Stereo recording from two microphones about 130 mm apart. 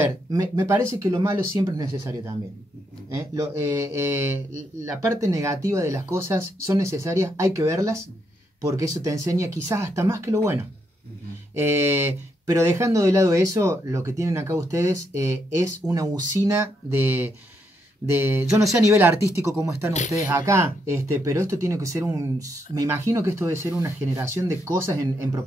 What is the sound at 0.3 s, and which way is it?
Speech, 35° right (ahead or behind).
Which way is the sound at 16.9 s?
10° right (ahead or behind).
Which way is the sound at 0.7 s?
20° right (ahead or behind).